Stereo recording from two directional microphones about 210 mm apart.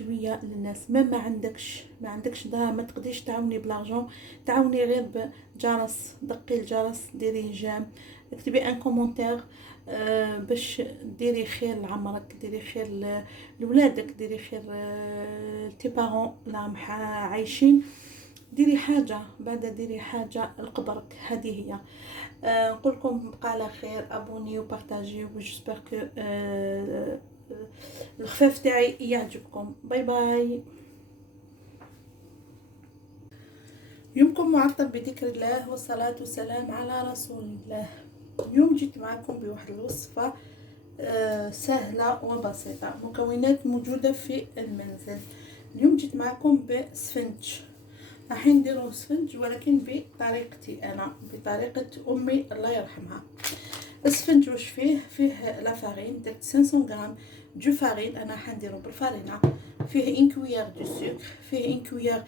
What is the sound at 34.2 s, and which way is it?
A woman's voice, 55° left (ahead or behind).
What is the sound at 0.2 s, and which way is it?
A woman's voice, 40° right (ahead or behind).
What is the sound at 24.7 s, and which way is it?
Speech, 35° right (ahead or behind).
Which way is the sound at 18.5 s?
40° right (ahead or behind).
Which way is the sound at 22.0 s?
35° right (ahead or behind).